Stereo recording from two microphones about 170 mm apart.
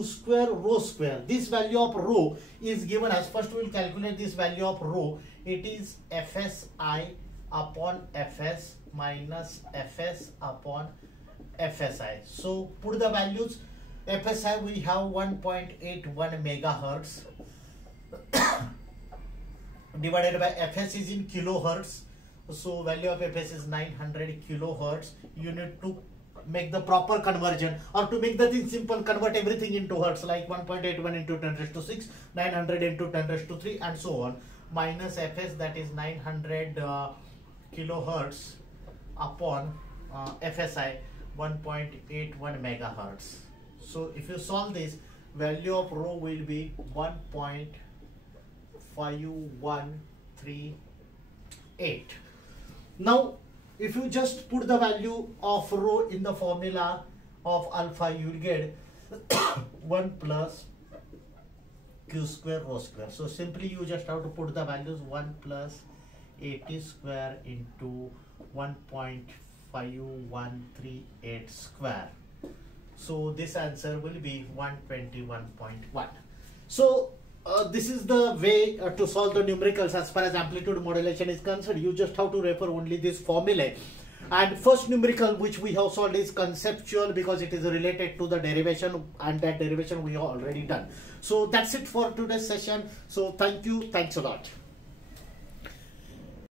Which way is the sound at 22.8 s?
15° left (ahead or behind).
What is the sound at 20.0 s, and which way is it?
Speech, 15° left (ahead or behind).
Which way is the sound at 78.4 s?
5° left (ahead or behind).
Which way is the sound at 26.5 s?
15° left (ahead or behind).